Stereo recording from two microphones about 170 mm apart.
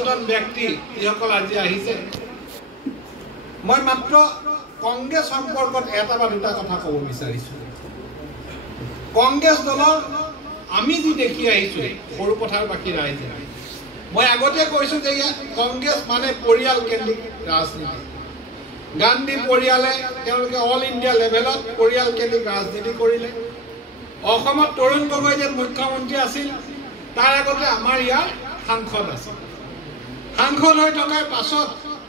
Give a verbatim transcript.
ব্যক্তি যিসকল আজি আহিছে মই মাত্ৰ কংগ্ৰেছ সম্পৰ্কত এটা বা দুটা কথা ক'ব বিচাৰিছোঁ। কংগ্ৰেছ দলৰ আমি যি দেখি আহিছোঁ সৰু পথাৰ বাকী ৰাইজে, মই আগতে কৈছোঁ যে কংগ্ৰেছ মানে পৰিয়াল কেন্দ্ৰিক ৰাজনীতি। গান্ধী পৰিয়ালে তেওঁলোকে অল ইণ্ডিয়া লেভেলত পৰিয়াল কেন্দ্ৰিক ৰাজনীতি কৰিলে। অসমত তৰুণ গগৈ যে মুখ্যমন্ত্ৰী আছিল তাৰ আগতে আমাৰ ইয়াৰ সাংসদ আছিল। সাংসদ হৈ থকাৰ পাছত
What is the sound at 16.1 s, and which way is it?
A man's voice, 65° left (ahead or behind).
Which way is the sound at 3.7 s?
60° left (ahead or behind).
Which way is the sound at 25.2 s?
70° left (ahead or behind).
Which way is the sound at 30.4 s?
70° left (ahead or behind).